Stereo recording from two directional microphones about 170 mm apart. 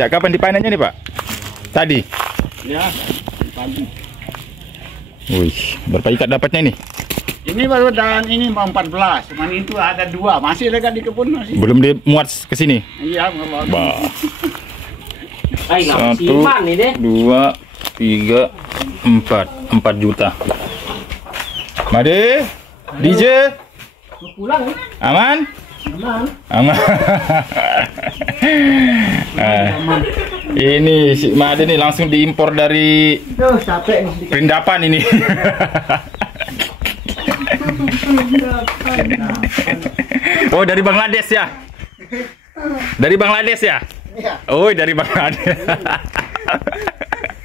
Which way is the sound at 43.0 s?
30° right (ahead or behind).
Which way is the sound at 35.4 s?
25° right (ahead or behind).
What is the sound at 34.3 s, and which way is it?
Speech, 20° right (ahead or behind).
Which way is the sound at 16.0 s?
25° right (ahead or behind).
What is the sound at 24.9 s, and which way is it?
Speech, 25° right (ahead or behind).